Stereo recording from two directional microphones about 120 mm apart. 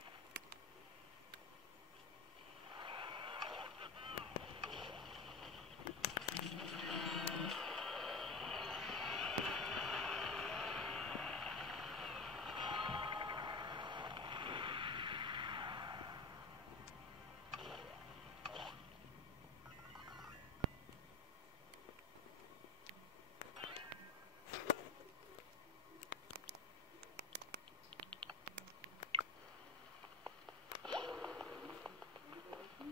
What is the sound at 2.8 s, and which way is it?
Vehicle, 40° right (ahead or behind).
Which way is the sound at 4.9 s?
Centre (ahead or behind).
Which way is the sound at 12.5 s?
40° right (ahead or behind).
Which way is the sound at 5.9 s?
Centre (ahead or behind).